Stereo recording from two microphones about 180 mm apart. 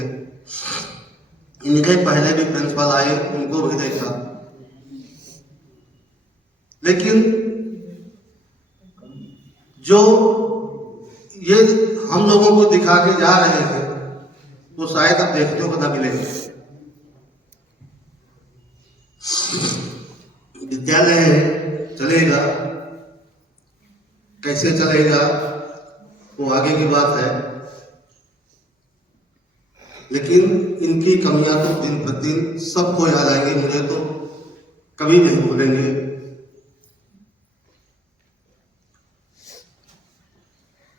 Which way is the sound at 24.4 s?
60° left (ahead or behind).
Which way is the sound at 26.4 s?
60° left (ahead or behind).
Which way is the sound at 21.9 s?
60° left (ahead or behind).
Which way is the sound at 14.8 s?
5° left (ahead or behind).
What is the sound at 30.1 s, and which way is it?
A man's voice, 40° left (ahead or behind).